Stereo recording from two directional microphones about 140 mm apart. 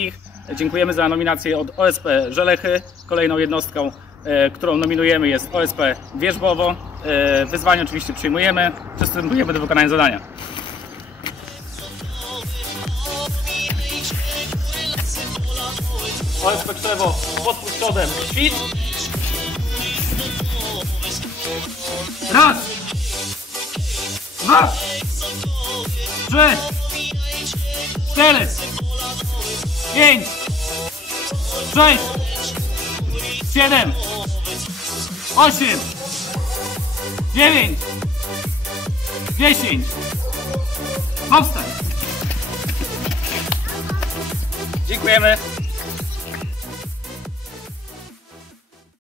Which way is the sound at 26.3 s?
15° left (ahead or behind).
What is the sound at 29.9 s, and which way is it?
Music, 20° left (ahead or behind).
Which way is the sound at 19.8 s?
Centre (ahead or behind).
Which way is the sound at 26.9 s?
Centre (ahead or behind).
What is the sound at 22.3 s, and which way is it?
Music, 20° left (ahead or behind).